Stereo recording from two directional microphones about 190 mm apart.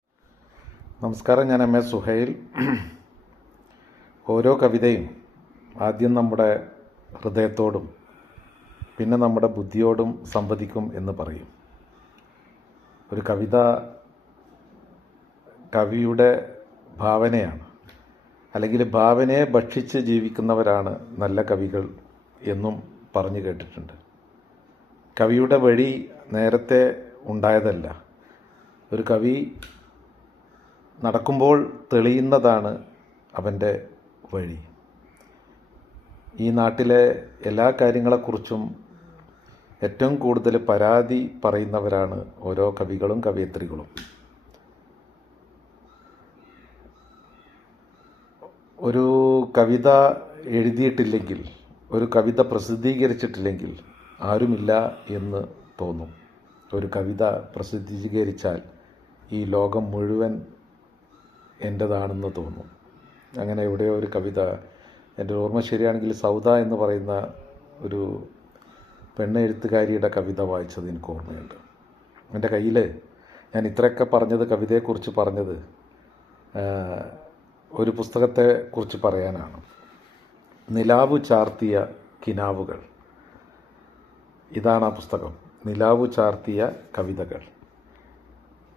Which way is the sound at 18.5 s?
15° right (ahead or behind).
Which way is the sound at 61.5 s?
20° right (ahead or behind).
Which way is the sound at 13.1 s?
15° right (ahead or behind).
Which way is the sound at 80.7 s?
20° right (ahead or behind).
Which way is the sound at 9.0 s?
15° right (ahead or behind).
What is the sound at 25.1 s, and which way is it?
A man's voice, 15° right (ahead or behind).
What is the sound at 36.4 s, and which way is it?
A man's voice, 20° right (ahead or behind).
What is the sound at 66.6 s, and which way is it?
Speech, 20° right (ahead or behind).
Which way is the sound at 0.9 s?
15° right (ahead or behind).